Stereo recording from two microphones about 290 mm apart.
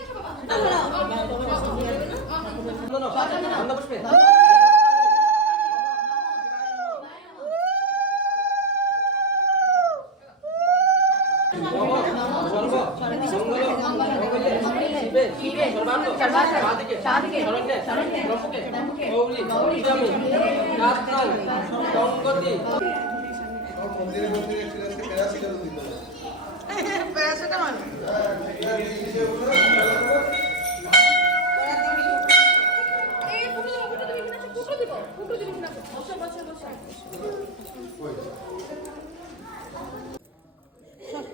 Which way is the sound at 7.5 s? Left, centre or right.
Centre.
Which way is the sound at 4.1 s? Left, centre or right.
Centre.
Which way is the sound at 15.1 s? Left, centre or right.
Centre.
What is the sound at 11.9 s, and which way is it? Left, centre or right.
Chatter, centre.